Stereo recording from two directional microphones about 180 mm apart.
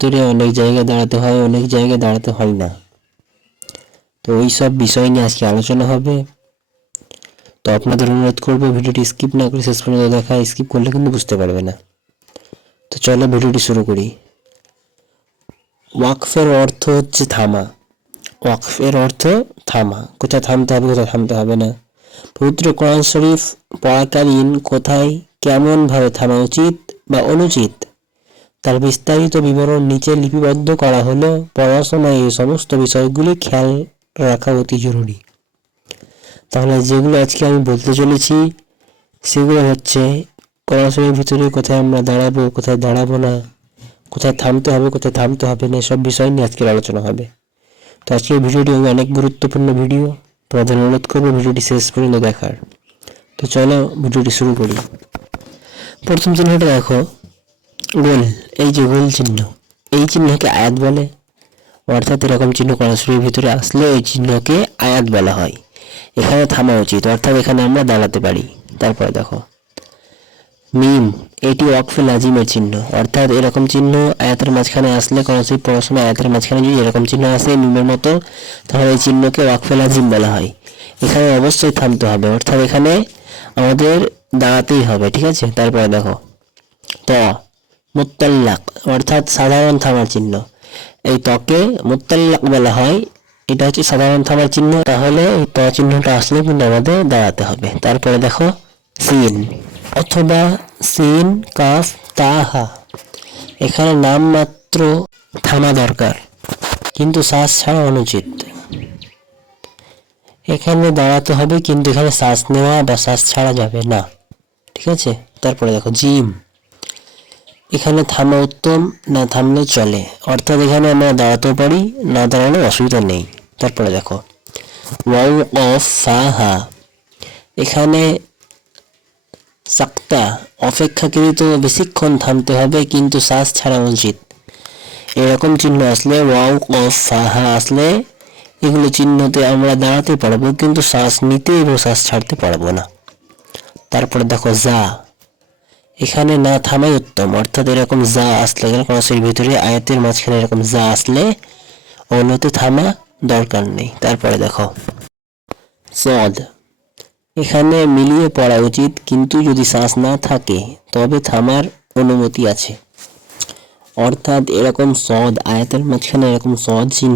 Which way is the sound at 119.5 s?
20° right (ahead or behind).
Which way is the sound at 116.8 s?
25° right (ahead or behind).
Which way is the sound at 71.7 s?
45° right (ahead or behind).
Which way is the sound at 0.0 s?
35° right (ahead or behind).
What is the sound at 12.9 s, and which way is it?
Speech, 35° right (ahead or behind).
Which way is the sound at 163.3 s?
30° right (ahead or behind).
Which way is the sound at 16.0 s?
30° right (ahead or behind).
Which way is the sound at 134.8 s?
35° right (ahead or behind).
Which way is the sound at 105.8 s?
55° right (ahead or behind).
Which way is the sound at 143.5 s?
35° right (ahead or behind).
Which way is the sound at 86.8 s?
40° right (ahead or behind).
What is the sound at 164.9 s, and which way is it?
Speech, 30° right (ahead or behind).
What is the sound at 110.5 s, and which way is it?
Speech, 35° right (ahead or behind).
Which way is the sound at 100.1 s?
40° right (ahead or behind).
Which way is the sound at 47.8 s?
35° right (ahead or behind).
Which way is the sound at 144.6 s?
35° right (ahead or behind).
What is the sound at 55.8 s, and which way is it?
Speech, 50° right (ahead or behind).